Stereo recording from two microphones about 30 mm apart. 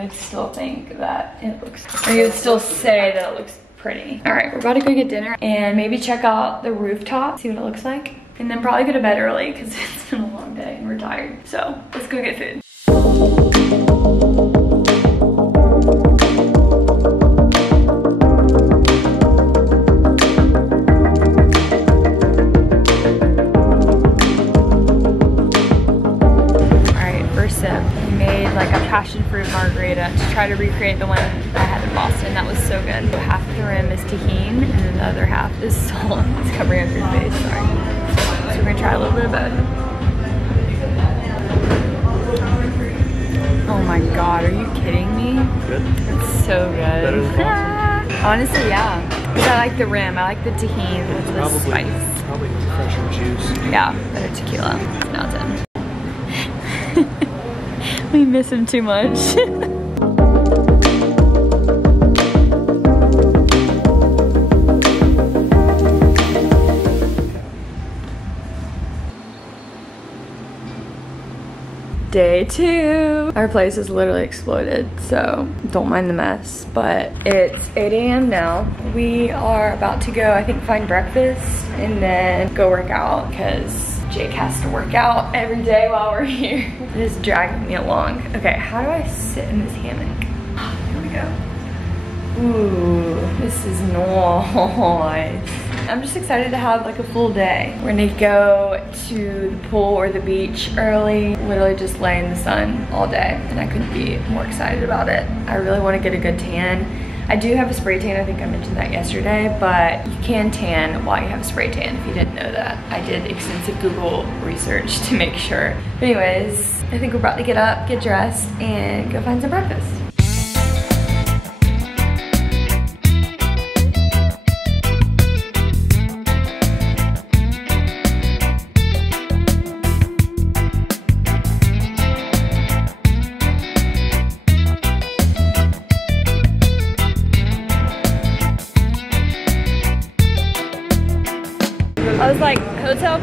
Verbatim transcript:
I would still think that it looks, or you would still say that it looks pretty. All right, we're about to go get dinner and maybe check out the rooftop, see what it looks like. And then probably go to bed early because it's been a long day and we're tired. So let's go get food. Passion fruit margarita to try to recreate the one I had in Boston. That was so good. So half the rim is tahini and then the other half is salt. It's covering up your face, sorry. So we're gonna try a little bit of both. Oh my god, are you kidding me? Good. It's so good. Better than Boston? Honestly, yeah. Because I like the rim, I like the tahini with the probably, spice. Probably fresher juice. Yeah, better tequila. Now it's in. We miss him too much. Day two. Our place has literally exploded, so don't mind the mess. But it's eight A M now. We are about to go, I think, find breakfast and then go work out because Jake has to work out every day while we're here. It is dragging me along. Okay, how do I sit in this hammock? Here we go. Ooh, this is nice. I'm just excited to have like a full day. We're gonna go to the pool or the beach early, literally just lay in the sun all day, and I couldn't be more excited about it. I really want to get a good tan. I do have a spray tan, I think I mentioned that yesterday, but you can tan while you have a spray tan if you didn't know that. I did extensive Google research to make sure. But anyways, I think we're about to get up, get dressed, and go find some breakfast. I was like, hotel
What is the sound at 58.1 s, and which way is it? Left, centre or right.
A woman's voice, centre.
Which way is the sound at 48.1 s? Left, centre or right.
Centre.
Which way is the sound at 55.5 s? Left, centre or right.
Centre.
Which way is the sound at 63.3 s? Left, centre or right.
Centre.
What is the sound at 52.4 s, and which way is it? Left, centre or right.
Speech, centre.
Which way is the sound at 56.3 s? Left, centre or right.
Centre.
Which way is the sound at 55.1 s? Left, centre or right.
Centre.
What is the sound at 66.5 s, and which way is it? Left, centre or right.
Music, centre.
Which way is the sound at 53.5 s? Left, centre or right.
Centre.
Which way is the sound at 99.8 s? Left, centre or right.
Centre.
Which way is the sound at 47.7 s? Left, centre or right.
Centre.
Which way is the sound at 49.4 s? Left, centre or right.
Centre.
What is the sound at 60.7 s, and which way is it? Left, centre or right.
Music, centre.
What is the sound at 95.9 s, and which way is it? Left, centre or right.
A woman's voice, centre.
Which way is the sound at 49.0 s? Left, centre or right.
Centre.